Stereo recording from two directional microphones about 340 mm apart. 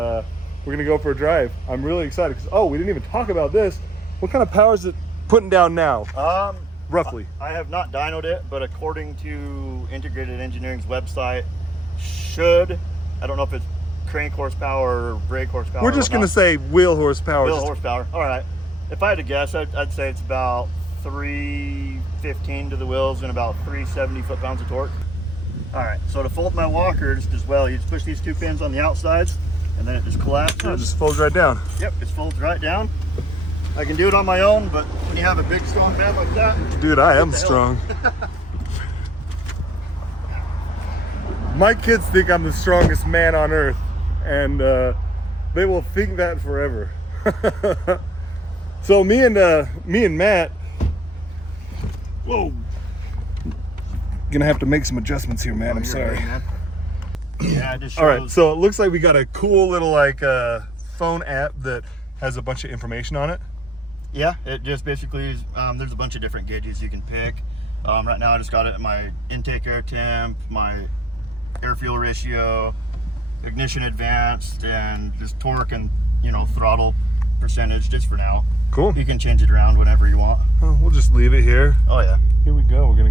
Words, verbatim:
Uh, we're gonna go for a drive. I'm really excited because oh, we didn't even talk about this. What kind of power is it putting down now? Um, roughly. I, I have not dynoed it, but according to Integrated Engineering's website, should I don't know if it's crank horsepower or brake horsepower. We're just gonna say wheel horsepower. Wheel horsepower. All right. If I had to guess, I'd, I'd say it's about three fifteen to the wheels and about three seventy foot-pounds of torque. All right, so to fold my walker just as well, you just push these two pins on the outsides and then it just collapses. Oh, it just folds right down. Yep, it folds right down. I can do it on my own, but when you have a big, strong man like that. Dude, I am strong. My kids think I'm the strongest man on earth, and uh, they will think that forever. So me and uh, me and Matt, whoa, gonna have to make some adjustments here, man. Oh, I'm sorry. Right, man. Yeah, it just shows. All right, so it looks like we got a cool little like uh, phone app that has a bunch of information on it. Yeah, it just basically is, um, there's a bunch of different gauges you can pick. Um, right now I just got it my intake air temp, my air fuel ratio, ignition advanced, and just torque and you know throttle percentage just for now. Cool. You can change it around whenever you want. Oh, we'll just leave it here. Oh yeah. Here we go. We're gonna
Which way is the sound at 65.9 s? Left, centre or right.
Right.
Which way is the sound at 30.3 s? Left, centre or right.
Centre.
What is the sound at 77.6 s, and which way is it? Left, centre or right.
Speech, right.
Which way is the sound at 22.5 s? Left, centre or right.
Centre.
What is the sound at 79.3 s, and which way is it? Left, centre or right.
Speech, right.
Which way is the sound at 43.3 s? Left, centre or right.
Centre.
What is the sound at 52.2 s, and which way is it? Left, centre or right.
Speech, centre.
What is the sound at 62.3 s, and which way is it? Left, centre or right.
Speech, centre.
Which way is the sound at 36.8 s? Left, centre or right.
Centre.